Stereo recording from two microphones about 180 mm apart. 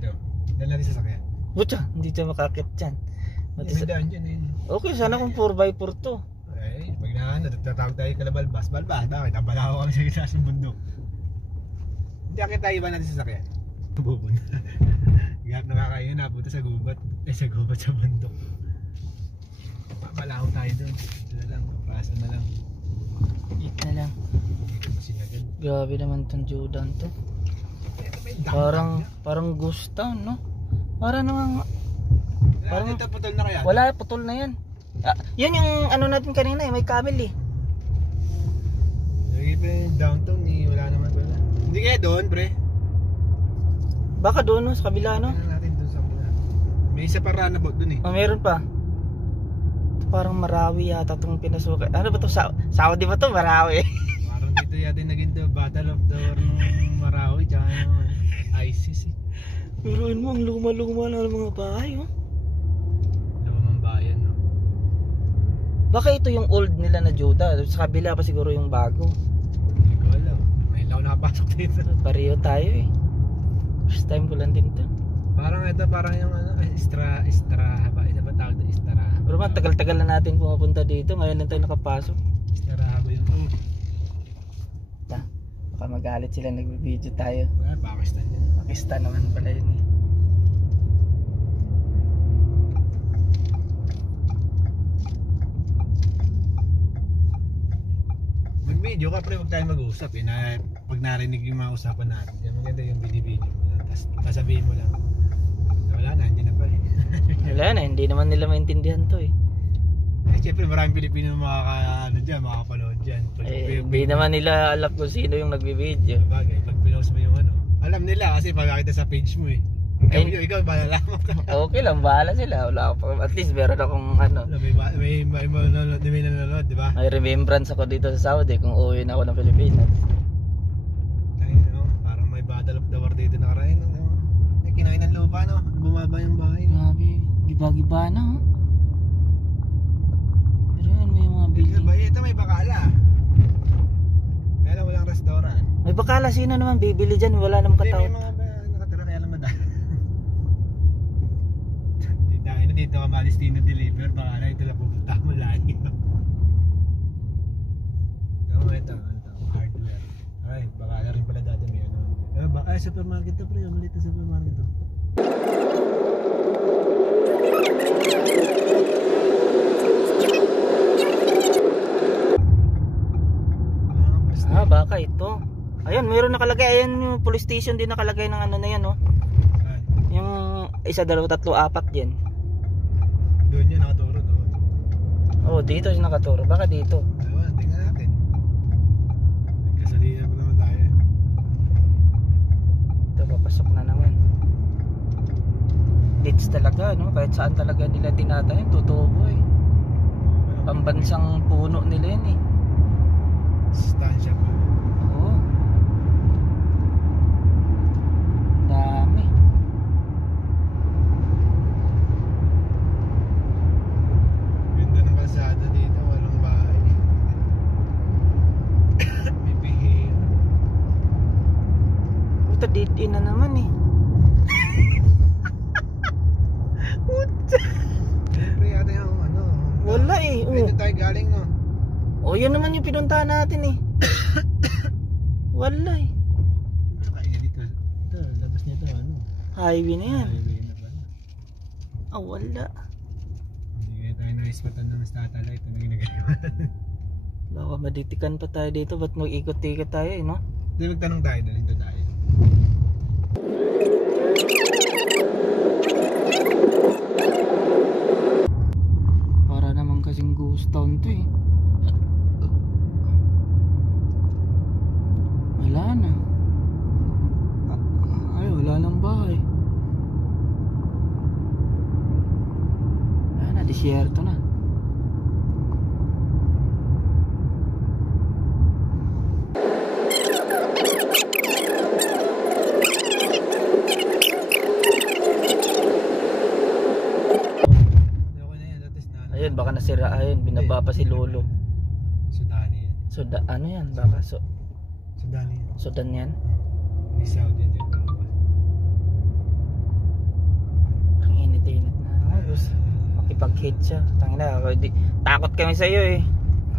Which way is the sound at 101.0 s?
75° right (ahead or behind).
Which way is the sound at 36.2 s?
50° right (ahead or behind).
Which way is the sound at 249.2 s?
15° right (ahead or behind).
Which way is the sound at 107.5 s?
10° right (ahead or behind).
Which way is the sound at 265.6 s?
5° right (ahead or behind).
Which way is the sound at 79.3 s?
10° right (ahead or behind).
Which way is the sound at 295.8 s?
10° right (ahead or behind).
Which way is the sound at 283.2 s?
5° right (ahead or behind).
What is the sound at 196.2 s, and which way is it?
Speech, 10° right (ahead or behind).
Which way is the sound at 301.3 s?
10° right (ahead or behind).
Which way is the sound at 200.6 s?
5° right (ahead or behind).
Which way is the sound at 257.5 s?
Centre (ahead or behind).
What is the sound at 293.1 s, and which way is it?
Speech, 10° right (ahead or behind).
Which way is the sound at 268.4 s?
5° right (ahead or behind).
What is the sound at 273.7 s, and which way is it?
Vehicle, 10° right (ahead or behind).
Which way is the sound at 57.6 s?
10° right (ahead or behind).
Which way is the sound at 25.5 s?
5° right (ahead or behind).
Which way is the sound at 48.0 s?
10° right (ahead or behind).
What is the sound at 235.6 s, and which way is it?
Vehicle, 25° right (ahead or behind).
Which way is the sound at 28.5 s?
10° right (ahead or behind).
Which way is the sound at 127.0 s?
5° right (ahead or behind).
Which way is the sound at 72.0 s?
10° right (ahead or behind).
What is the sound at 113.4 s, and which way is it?
Speech, 5° right (ahead or behind).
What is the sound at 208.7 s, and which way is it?
Vehicle, 10° right (ahead or behind).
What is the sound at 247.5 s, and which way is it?
Speech, 30° right (ahead or behind).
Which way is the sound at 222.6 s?
10° left (ahead or behind).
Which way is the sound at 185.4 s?
10° right (ahead or behind).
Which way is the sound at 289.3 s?
10° right (ahead or behind).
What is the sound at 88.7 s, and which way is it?
Speech, centre (ahead or behind).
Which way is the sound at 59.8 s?
10° right (ahead or behind).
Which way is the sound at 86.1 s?
5° right (ahead or behind).